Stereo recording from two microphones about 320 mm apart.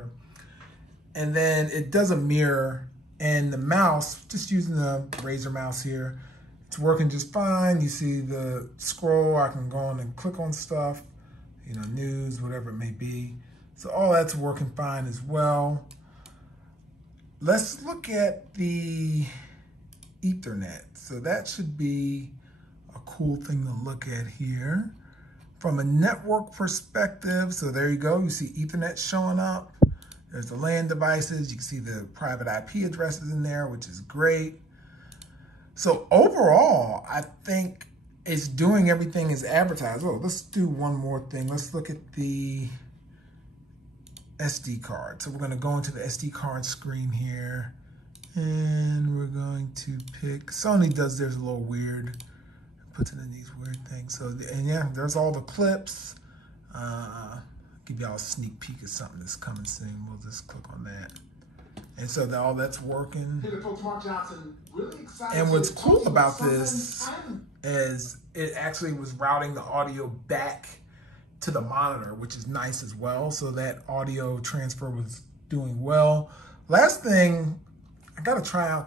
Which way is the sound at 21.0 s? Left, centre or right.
Centre.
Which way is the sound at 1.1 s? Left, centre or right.
Centre.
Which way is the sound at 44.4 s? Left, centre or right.
Centre.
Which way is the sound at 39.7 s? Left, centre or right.
Centre.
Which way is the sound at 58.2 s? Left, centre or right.
Centre.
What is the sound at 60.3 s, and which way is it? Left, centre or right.
Speech, centre.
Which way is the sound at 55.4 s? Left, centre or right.
Centre.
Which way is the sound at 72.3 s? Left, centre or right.
Centre.